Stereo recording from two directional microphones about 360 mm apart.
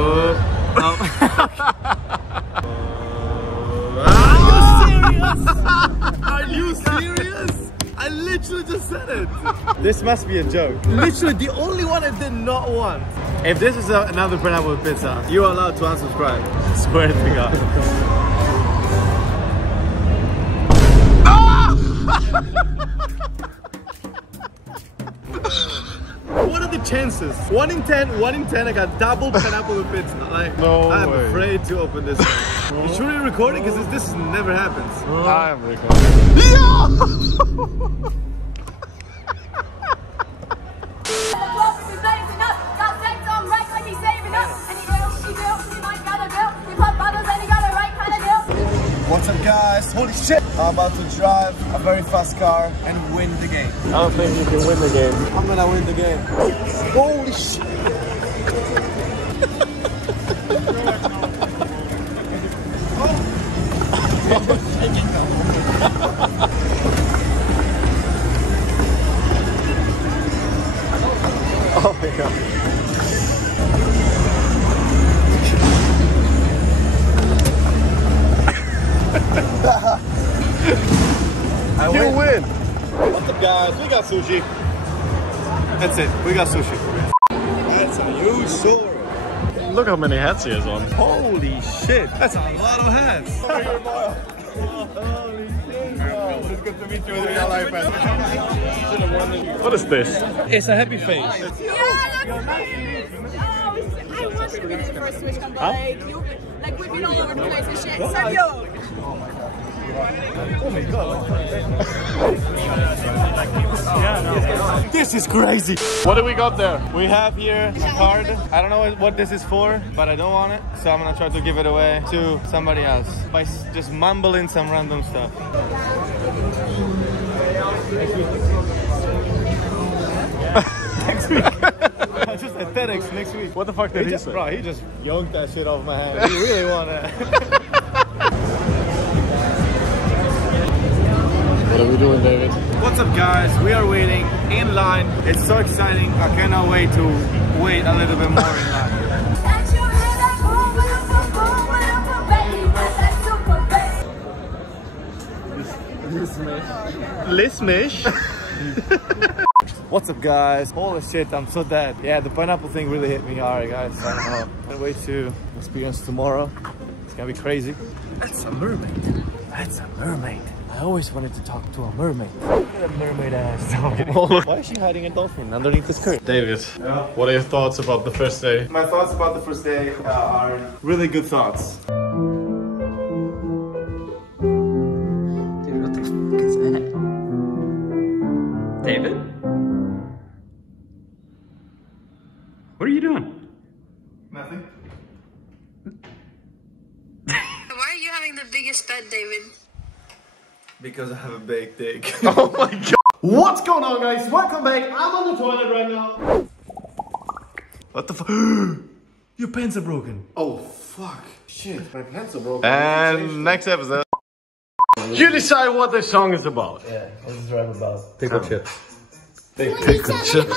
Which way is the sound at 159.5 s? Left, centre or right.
Centre.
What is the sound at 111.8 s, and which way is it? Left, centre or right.
Speech, centre.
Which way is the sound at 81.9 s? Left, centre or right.
Centre.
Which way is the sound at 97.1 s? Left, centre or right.
Centre.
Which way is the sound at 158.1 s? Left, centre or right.
Centre.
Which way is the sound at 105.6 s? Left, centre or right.
Centre.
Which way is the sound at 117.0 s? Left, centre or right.
Centre.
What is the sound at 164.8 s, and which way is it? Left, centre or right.
Speech, centre.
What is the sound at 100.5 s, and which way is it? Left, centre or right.
Speech, centre.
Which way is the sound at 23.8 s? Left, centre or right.
Centre.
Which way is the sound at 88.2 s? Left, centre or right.
Centre.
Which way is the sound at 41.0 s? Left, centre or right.
Centre.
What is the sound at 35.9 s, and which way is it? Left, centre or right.
Speech, centre.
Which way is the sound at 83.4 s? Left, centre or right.
Centre.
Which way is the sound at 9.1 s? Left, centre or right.
Centre.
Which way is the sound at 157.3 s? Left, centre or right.
Left.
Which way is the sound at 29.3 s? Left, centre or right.
Centre.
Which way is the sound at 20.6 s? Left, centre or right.
Centre.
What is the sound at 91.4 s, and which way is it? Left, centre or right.
Speech, left.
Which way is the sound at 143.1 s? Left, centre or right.
Centre.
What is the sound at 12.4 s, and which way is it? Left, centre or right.
Speech, centre.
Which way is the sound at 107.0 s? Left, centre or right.
Centre.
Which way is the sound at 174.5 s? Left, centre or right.
Right.